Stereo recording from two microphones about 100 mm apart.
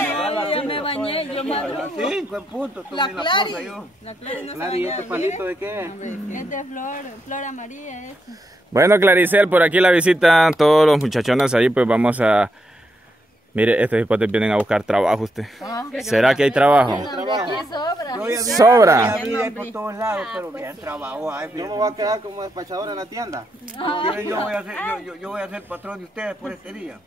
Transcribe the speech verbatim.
Yo me bañé, yo me bañé. Cinco en punto, la Clary. La Clary no Clary, ¿y este palito de qué? Este es flor, flor amarilla. Eso. Bueno, Claricel, por aquí la visitan todos los muchachones ahí, pues vamos a... Mire, estos hipotes vienen a buscar trabajo usted. Ah, ¿será que hay trabajo? Aquí sobra. ¿Sobra? Yo ya vi por todos lados, pero bien trabajo. Yo me voy a quedar como despachador en la tienda. Ah, yo, voy a ser, yo, yo, yo voy a ser patrón de ustedes por este día.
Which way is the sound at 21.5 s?
40° right (ahead or behind).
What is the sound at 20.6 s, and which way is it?
Speech, 20° right (ahead or behind).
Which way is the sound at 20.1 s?
5° right (ahead or behind).